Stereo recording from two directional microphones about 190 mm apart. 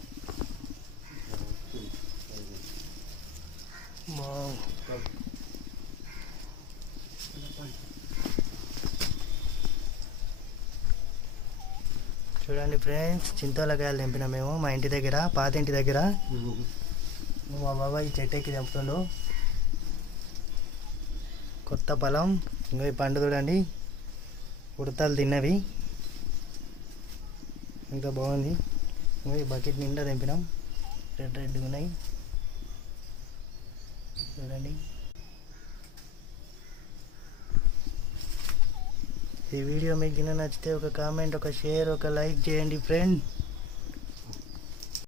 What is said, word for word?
Mau. చూడండి friends, చింతలకాయలు తెంపినా మేము మా ఇంటి దగ్గర, పాత ఇంటి దగ్గర. మా బాబాయ్ చెట్టు ఎక్కి తెంపుతుండు. కొత్త పొలం. ఇంకా ఈ పండు చూడండి, ఉడతలు తిన్నవి, ఇంకా బాగుంది. ఇంకా ఈ బకెట్ నిండా తెంపినాం, రెడ్ రెడ్ ఉన్నాయి చూడండి. ఈ వీడియో మీకు నచ్చితే ఒక కామెంట్, ఒక షేర్, ఒక లైక్ చేయండి ఫ్రెండ్.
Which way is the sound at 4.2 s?
5° left (ahead or behind).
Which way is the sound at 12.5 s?
Centre (ahead or behind).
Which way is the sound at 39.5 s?
15° right (ahead or behind).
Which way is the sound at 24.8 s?
5° right (ahead or behind).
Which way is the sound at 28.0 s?
Centre (ahead or behind).